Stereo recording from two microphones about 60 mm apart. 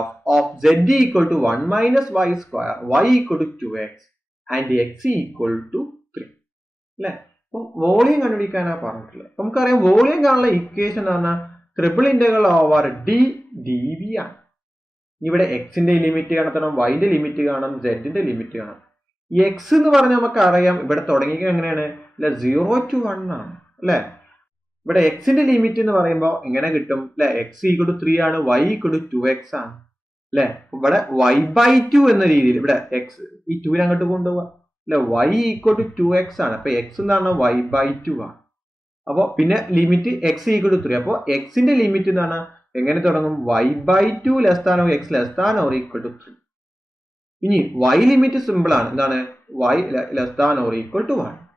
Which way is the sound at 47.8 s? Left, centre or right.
Centre.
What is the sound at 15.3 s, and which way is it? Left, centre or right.
Speech, centre.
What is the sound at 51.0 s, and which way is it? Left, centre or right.
Speech, centre.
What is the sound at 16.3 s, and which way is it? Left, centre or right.
Speech, left.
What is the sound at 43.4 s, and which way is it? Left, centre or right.
Speech, centre.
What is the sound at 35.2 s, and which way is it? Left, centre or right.
Speech, centre.